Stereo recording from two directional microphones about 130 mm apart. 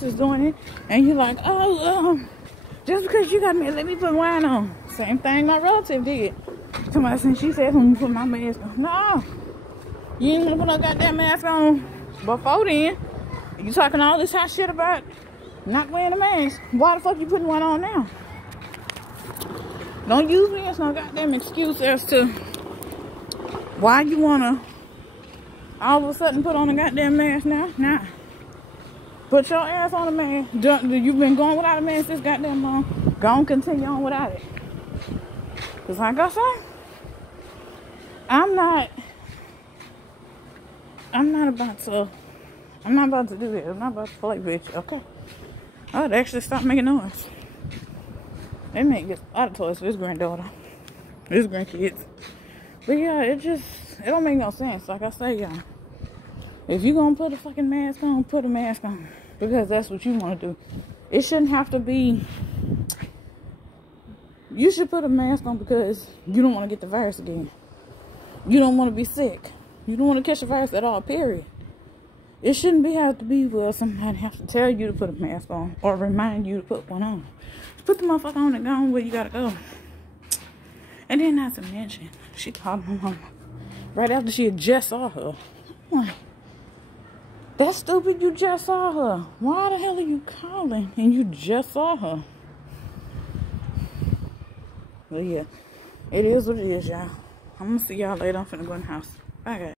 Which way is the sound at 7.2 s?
25° left (ahead or behind).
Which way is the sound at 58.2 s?
45° left (ahead or behind).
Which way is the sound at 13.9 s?
40° left (ahead or behind).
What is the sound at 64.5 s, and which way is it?
A woman's voice, 30° left (ahead or behind).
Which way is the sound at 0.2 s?
45° left (ahead or behind).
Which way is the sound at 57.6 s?
70° left (ahead or behind).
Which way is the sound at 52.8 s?
70° left (ahead or behind).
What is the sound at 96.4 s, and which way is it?
Speech, 30° left (ahead or behind).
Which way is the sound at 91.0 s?
50° left (ahead or behind).